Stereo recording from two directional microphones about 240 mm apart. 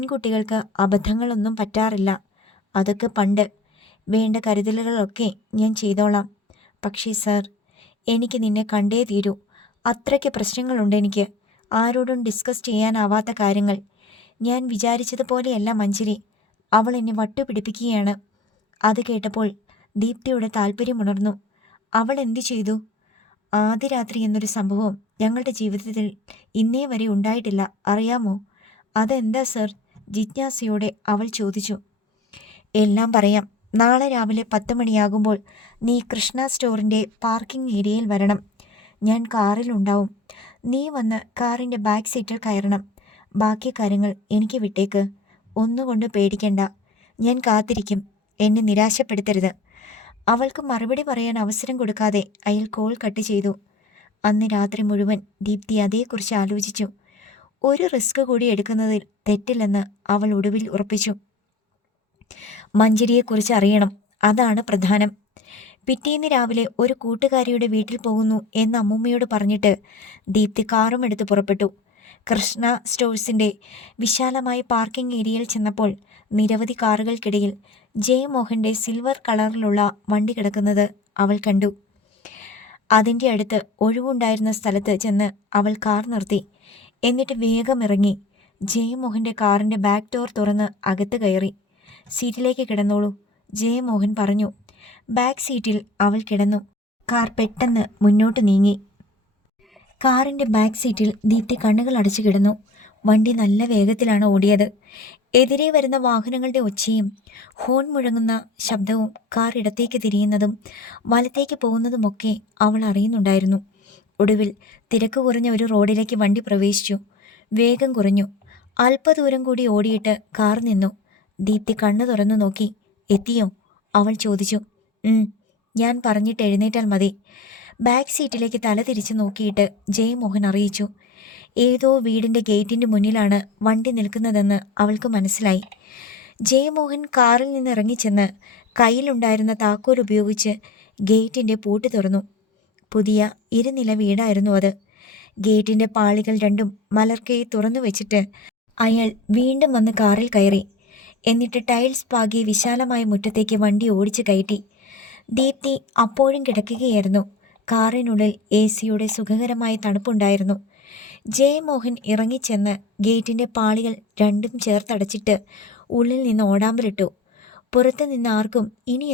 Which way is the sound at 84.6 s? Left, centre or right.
Left.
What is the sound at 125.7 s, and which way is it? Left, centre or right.
A woman's voice, left.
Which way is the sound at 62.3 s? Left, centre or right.
Left.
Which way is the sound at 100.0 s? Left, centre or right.
Left.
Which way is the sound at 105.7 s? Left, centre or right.
Left.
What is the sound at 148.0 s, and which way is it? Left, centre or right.
A woman's voice, left.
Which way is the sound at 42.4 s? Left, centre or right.
Left.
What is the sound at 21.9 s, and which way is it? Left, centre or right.
A woman's voice, left.